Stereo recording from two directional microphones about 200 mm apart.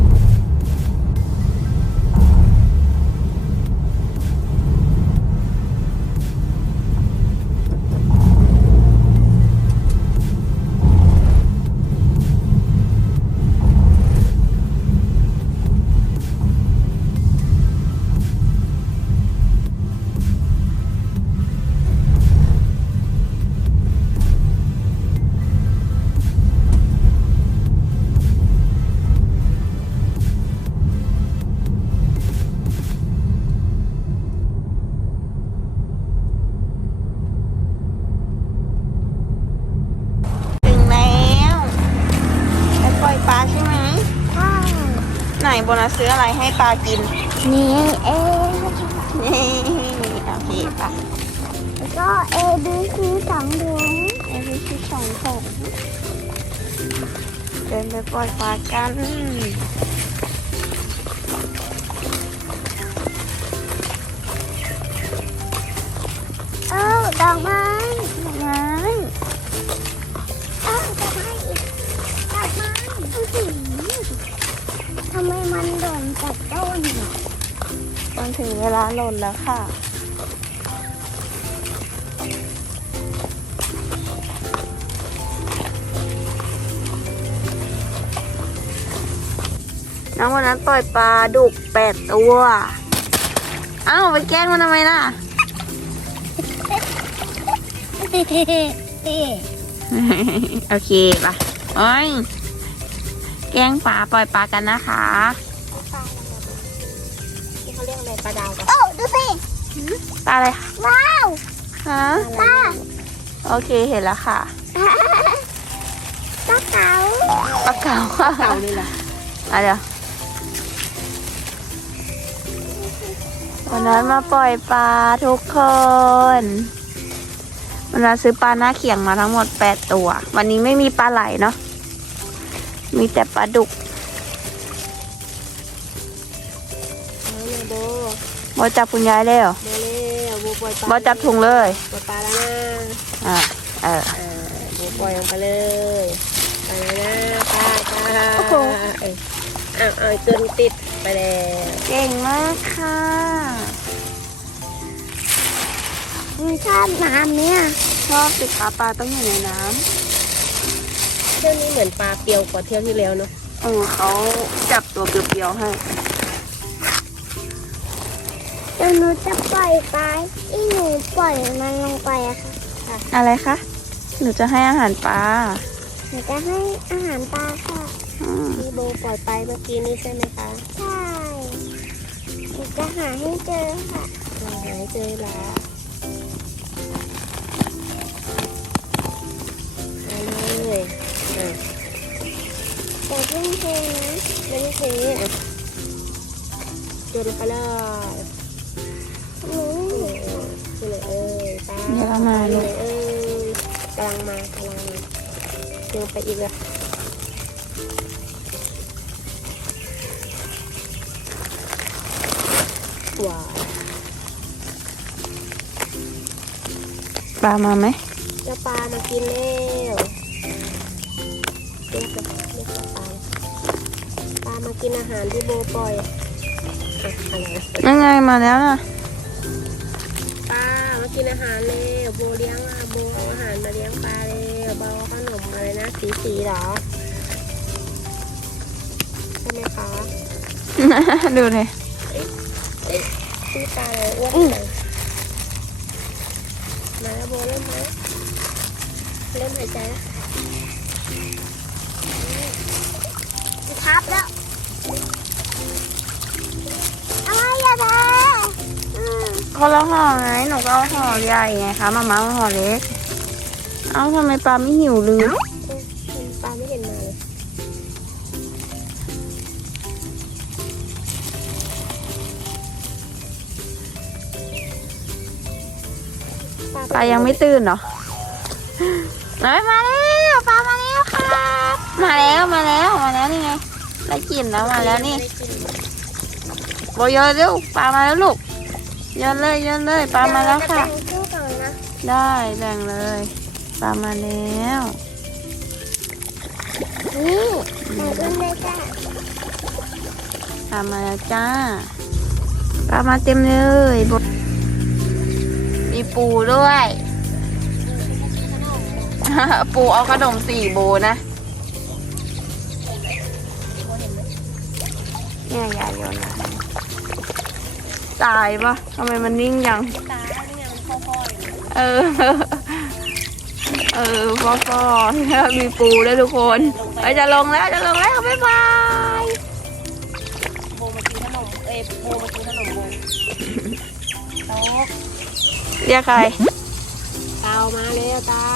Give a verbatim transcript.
โบนัสซื้ออะไรให้ปลากินนี่เองนี่โอเคปะแล้วก็เอบีซีสองถุงเอบีซีสองถุงเดินไปปล่อยปลากันเอ้าดอกไม้ดอกไม้เอ้าดอกไม้อีกดอกไม้ทำไมมันหล่นจากต้นมันถึงเวลาหล่นแล้วค่ะน้องวันนั้นปล่อยปลาดุกแปดตัวอ้าวไปแกล้งมันทำไมล่ะโอเคป่ะโอ้ยแกล้งปลาปล่อยปลากันนะคะที่เขาเรียกอะไรปลาดาวกันโอ้ดูสิปลาอะไรว้าวฮะปลาโอเคเห็นแล้วค่ะปลาเก๋าปลาเก๋าค่ะเก๋าเลยเหรออ่ะเดี๋ยววันนั้นมาปล่อยปลาทุกคนวันนั้นซื้อปลาหน้าเขียงมาทั้งหมดแปดตัววันนี้ไม่มีปลาไหลเนาะมีแต่ปลาดุกโบจับคุณยายเลยเหรอโบจับถุงเลยปล่อยปลาแล้วนะอ่าเออโบปล่อยลงไปเลยไปเลยนะปลาปลาเอออ้าวเอาจนติดไปแล้วเก่งมากค่ะมีชอบน้ำเนี่ยชอบสิคะปลาต้องอยู่ในน้ำเที่ยวนี้เหมือนปลาเปรียวกว่าเที่ยวที่แล้วเนาะเออเขาจับตัวเปรียวๆให้เดี๋ยวหนูจะปล่อยปลาที่หนูปล่อยมันลงไปอะค่ะอะไรคะหนูจะให้อาหารปลาหนูจะให้อาหารปลาค่ะที่โบปล่อยไปเมื่อกี้นี้ใช่ไหมคะใช่ จะหาให้เจอค่ะหาให้เจอแล้วเอาเลยอ่ะแต่เพิ่งเทนะไม่ได้เทอ่ะโยนลงไปเลยโอ้ยคือเลยเอ้ยตาเดี๋ยวเรามาเลยเอ้ยกำลังมากำลังมาเดินไปอีกเลยว้าวปลามาไหมจะปลามากินแล้วเรียกเลยเรียกปลาปลามากินอาหารที่โบปล่อยอะไรนั่งไงมาแล้วนะปลามากินอาหารเลยโบเลี้ยงอ่ะโบเอาอาหารมาเลี้ยงปลาเลยโบเอาขนมอะไรนะสีสีหรอใช่ไหมคะดูเลยตีปลาเลยอ้วนเลยมาแล้วโบเล่นไหมเล่นหายใจแล้วจะทับแล้วอะไรอะแม่คนละห่อไงหนูก็เอาห่อใหญ่ไงคะมาม่าห่อเล็กเอ้าทำไมปลาไม่หิวลืมปลาไม่เห็นมาเลยปลายังไม่ตื่นเหรอมามาแล้วปลามาแล้วครับมาแล้วมาแล้วมาแล้วนี่ไงได้กินแล้วมาแล้วนี่โบโยนเร็วปลามาแล้วลูกโยนเลยโยนเลยปลามาแล้วค่ะได้แบ่งเลยปลามาแล้วนี่ใส่ต้นเลยจ้าปลามาแล้วจ้าปลามาเต็มเลยมีปูด้วยปูเอาขนมสี่โบนะเนี่ยยายโยนนะตายปะทำไมมันนิ่งยังตายนี่ไงมันพ่อๆเออเออพ่อๆมีปูด้วยทุกคนเราจะลงแล้วจะลงแล้วบ๊ายบายโบมากินขนมเอ้ยโบมากินขนมโบโต๊ะเรียกใครเตามาแล้วตา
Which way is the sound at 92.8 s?
Centre (ahead or behind).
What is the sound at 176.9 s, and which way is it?
Speech, centre (ahead or behind).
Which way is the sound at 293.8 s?
Centre (ahead or behind).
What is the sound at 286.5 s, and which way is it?
Speech, centre (ahead or behind).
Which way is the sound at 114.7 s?
50° left (ahead or behind).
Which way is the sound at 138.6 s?
Centre (ahead or behind).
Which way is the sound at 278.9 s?
10° right (ahead or behind).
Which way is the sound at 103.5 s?
25° left (ahead or behind).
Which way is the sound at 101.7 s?
25° left (ahead or behind).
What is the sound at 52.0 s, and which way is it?
Speech, 5° left (ahead or behind).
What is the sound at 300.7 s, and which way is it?
A woman's voice, centre (ahead or behind).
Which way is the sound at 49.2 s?
10° left (ahead or behind).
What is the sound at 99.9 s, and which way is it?
Insect, 25° left (ahead or behind).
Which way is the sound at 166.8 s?
5° left (ahead or behind).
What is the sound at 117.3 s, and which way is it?
Speech, centre (ahead or behind).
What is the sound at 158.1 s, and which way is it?
Speech, centre (ahead or behind).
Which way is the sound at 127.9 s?
5° left (ahead or behind).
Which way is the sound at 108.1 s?
Centre (ahead or behind).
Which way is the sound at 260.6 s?
Centre (ahead or behind).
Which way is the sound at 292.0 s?
Centre (ahead or behind).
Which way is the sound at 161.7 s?
50° left (ahead or behind).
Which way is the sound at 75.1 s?
Centre (ahead or behind).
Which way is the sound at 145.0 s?
50° left (ahead or behind).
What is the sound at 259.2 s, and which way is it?
Speech, centre (ahead or behind).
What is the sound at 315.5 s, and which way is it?
A woman's voice, 5° left (ahead or behind).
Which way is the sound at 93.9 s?
15° left (ahead or behind).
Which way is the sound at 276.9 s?
Centre (ahead or behind).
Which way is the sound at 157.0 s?
50° left (ahead or behind).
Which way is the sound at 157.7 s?
Centre (ahead or behind).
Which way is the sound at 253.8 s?
20° left (ahead or behind).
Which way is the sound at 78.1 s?
5° left (ahead or behind).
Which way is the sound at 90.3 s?
10° left (ahead or behind).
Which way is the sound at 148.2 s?
50° left (ahead or behind).